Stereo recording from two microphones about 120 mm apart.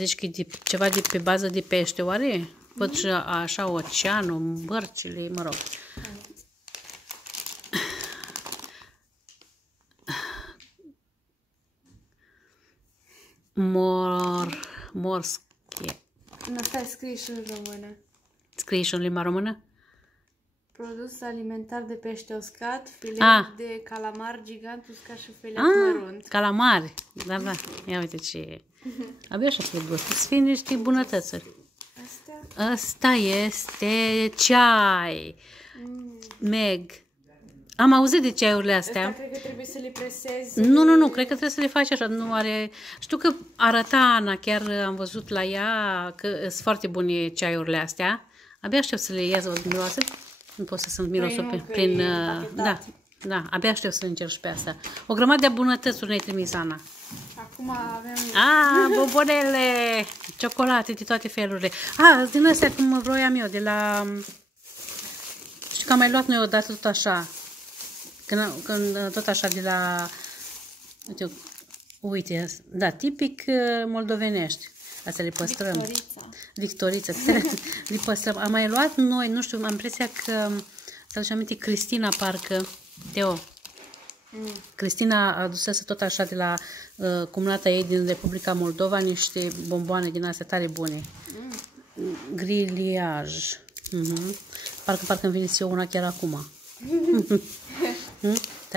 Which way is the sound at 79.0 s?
25° right (ahead or behind).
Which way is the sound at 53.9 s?
35° right (ahead or behind).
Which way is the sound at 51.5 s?
5° right (ahead or behind).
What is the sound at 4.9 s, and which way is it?
Speech, 25° right (ahead or behind).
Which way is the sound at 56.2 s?
20° right (ahead or behind).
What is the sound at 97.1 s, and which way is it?
Speech, 20° right (ahead or behind).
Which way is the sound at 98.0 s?
35° right (ahead or behind).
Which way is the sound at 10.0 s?
Centre (ahead or behind).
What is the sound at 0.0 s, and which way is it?
Speech, centre (ahead or behind).